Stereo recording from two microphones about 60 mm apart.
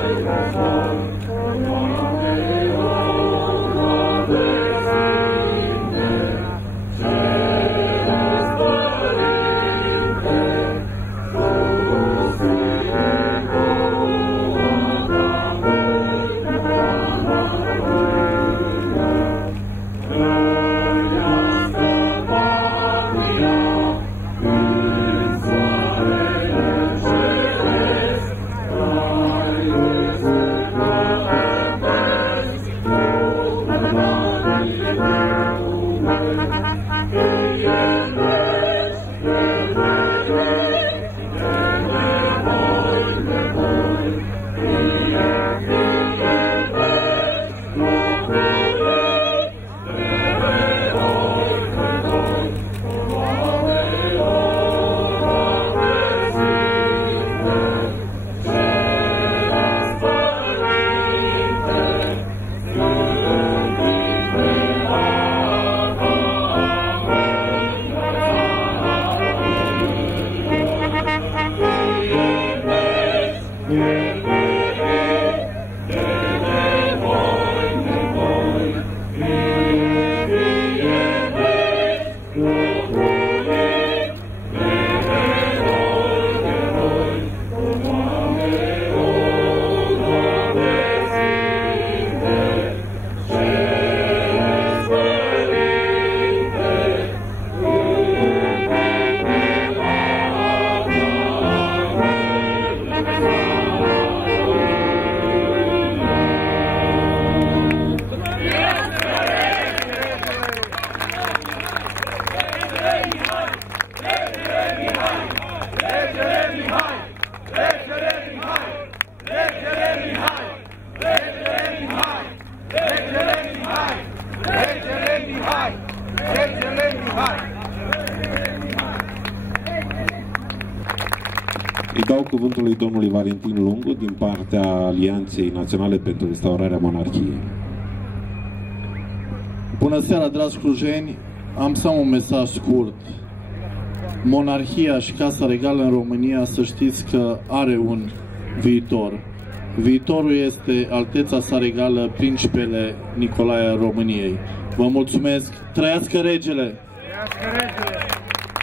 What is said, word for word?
Îi dau cuvântul lui domnului Valentin Lungu din partea Alianței Naționale pentru Restaurarea Monarhiei. Bună seara, dragi clujeni! Am să am un mesaj scurt. Monarhia și Casa Regală în România, să știți că are un viitor. Viitorul este Alteța Sa Regală Principele Nicolae al României. Vă mulțumesc! Trăiască regele! Trăiască regele!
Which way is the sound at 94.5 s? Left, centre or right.
Right.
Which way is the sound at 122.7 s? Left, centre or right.
Left.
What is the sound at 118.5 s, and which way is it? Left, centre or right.
Battle cry, left.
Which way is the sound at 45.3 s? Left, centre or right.
Left.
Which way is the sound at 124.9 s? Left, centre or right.
Left.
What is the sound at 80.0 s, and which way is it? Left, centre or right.
Music, right.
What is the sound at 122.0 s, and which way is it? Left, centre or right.
Battle cry, left.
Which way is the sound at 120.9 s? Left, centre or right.
Left.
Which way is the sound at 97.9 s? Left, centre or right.
Centre.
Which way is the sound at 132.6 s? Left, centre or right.
Right.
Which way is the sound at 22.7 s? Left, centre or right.
Left.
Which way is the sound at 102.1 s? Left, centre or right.
Right.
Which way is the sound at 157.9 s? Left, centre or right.
Right.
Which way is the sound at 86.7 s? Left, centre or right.
Right.